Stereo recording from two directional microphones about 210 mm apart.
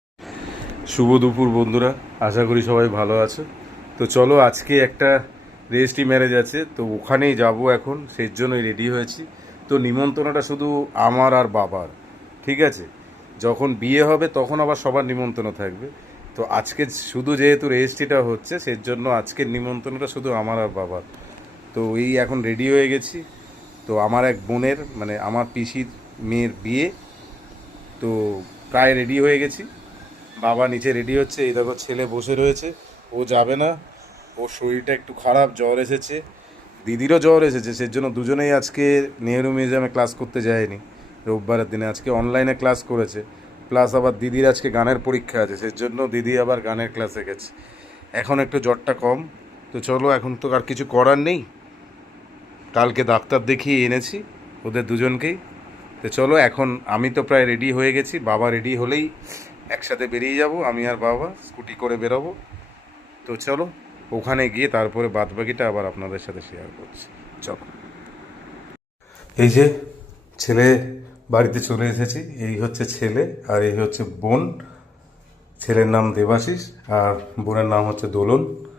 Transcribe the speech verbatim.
শুভ দুপুর বন্ধুরা, আশা করি সবাই ভালো আছে। তো চলো, আজকে একটা রেজিস্ট্রি ম্যারেজ আছে, তো ওখানেই যাব এখন, সেই জন্যই রেডি হয়েছি। তো নিমন্ত্রণটা শুধু আমার আর বাবার, ঠিক আছে? যখন বিয়ে হবে তখন আবার সবার নিমন্ত্রণ থাকবে। তো আজকে শুধু যেহেতু রেজিস্ট্রিটা হচ্ছে, সেই জন্য আজকের নিমন্ত্রণটা শুধু আমার আর বাবার। তো এই এখন রেডি হয়ে গেছি। তো আমার এক বোনের, মানে আমার পিসির মেয়ের বিয়ে, তো প্রায় রেডি হয়ে গেছি। বাবা নিচে রেডি হচ্ছে, এই দেখো ছেলে বসে রয়েছে, ও যাবে না, ওর শরীরটা একটু খারাপ, জ্বর এসেছে, দিদিরও জ্বর এসেছে, সেই জন্য দুজনেই আজকে নেহেরু মিউজিয়ামে ক্লাস করতে যায়নি রোববারের দিনে, আজকে অনলাইনে ক্লাস করেছে। প্লাস আবার দিদির আজকে গানের পরীক্ষা আছে, সেই জন্য দিদি আবার গানের ক্লাসে গেছে। এখন একটু জ্বরটা কম। তো চলো, এখন তো আর কিছু করার নেই, কালকে ডাক্তার দেখিয়ে এনেছি ওদের দুজনকেই। তো চলো, এখন আমি তো প্রায় রেডি হয়ে গেছি, বাবা রেডি হলেই একসাথে বেরিয়ে যাব, আমি আর বাবা স্কুটি করে বেরোবো। তো চলো, ওখানে গিয়ে তারপরে বাদবাকিটা আবার আপনাদের সাথে শেয়ার করছি। চলো, এই যে ছেলে বাড়িতে চলে এসেছি, এই হচ্ছে ছেলে আর এই হচ্ছে বোন। ছেলের নাম দেবাশিস আর বোনের নাম হচ্ছে দোলন।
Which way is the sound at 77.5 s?
Centre (ahead or behind).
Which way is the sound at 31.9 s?
30° right (ahead or behind).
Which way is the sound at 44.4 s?
20° right (ahead or behind).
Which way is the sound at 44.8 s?
10° right (ahead or behind).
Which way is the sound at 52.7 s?
Centre (ahead or behind).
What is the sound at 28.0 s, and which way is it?
A man's voice, 10° right (ahead or behind).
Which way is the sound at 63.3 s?
15° right (ahead or behind).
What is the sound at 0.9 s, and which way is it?
A man's voice, 5° right (ahead or behind).